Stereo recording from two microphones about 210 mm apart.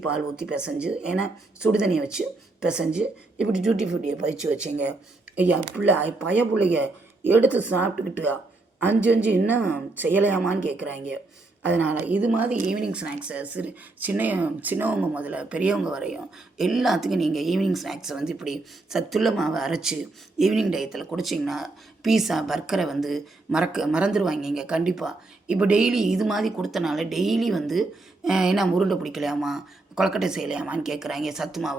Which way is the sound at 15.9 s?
5° right (ahead or behind).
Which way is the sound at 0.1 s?
5° right (ahead or behind).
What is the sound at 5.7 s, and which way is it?
Speech, 10° right (ahead or behind).